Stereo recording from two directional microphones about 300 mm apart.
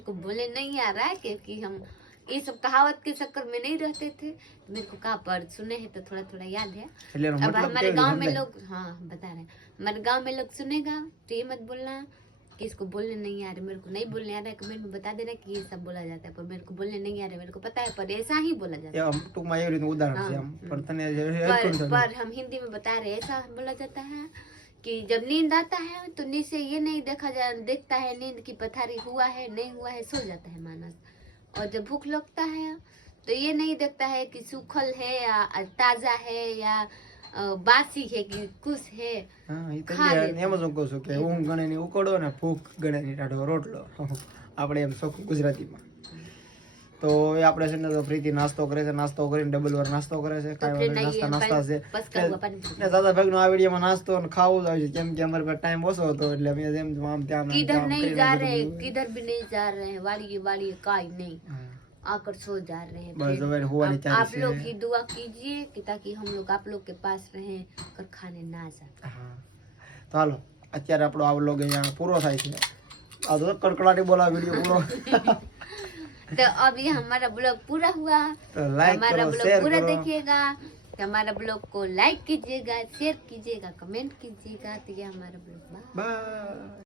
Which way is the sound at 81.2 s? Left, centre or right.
Right.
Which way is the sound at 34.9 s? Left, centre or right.
Right.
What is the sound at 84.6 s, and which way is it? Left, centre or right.
Speech, right.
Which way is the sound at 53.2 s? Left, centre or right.
Centre.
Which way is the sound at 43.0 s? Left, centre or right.
Right.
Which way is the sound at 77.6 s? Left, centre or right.
Right.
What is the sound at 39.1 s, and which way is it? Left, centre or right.
A woman's voice, right.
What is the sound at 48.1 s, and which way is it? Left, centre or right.
Speech, right.